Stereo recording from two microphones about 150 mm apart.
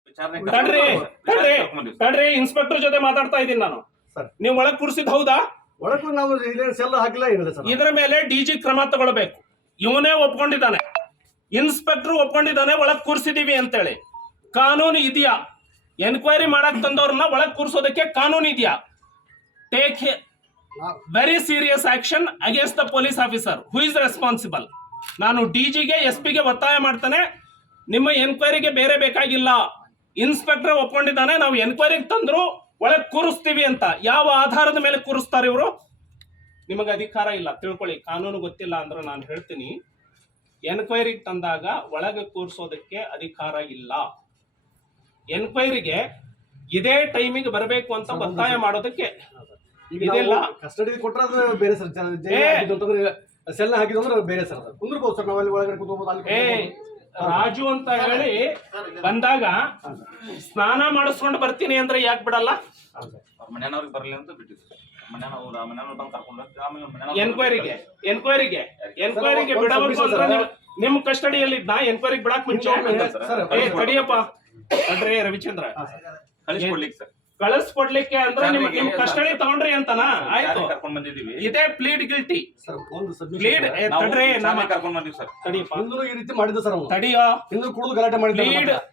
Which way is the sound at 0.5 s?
15° left (ahead or behind).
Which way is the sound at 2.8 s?
15° left (ahead or behind).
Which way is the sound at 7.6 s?
20° left (ahead or behind).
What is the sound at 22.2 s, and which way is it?
A man's voice, 15° left (ahead or behind).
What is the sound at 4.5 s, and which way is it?
A man's voice, 20° left (ahead or behind).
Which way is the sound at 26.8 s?
20° left (ahead or behind).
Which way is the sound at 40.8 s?
10° left (ahead or behind).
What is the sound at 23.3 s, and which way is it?
Speech, 45° left (ahead or behind).